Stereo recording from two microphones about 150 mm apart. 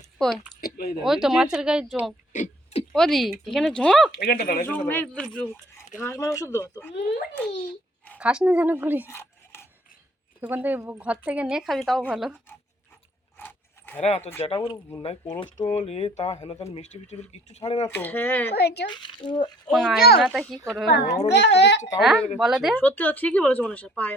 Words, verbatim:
কই ওই তো মাছের গায়ে জং ওদি এখানে ঝোঁক এখানটা দাও জং নেই তো জং ঘাস মাংস দাও তো খাস না জানো করি ওখান থেকে ঘর থেকে নিয়ে খাবি তাও ভালো হ্যাঁ তো যেটা ওর নাই কোলেস্ট্রল এ তা হেন তার মিষ্টি ফিষ্টি কিছু ছাড়ে না তো হ্যাঁ পায় না তা কি করবে বলো দে সত্যি ঠিকই বলেছো মনে হয় পায়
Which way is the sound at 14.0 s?
45° left (ahead or behind).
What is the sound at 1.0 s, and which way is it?
Speech, 5° right (ahead or behind).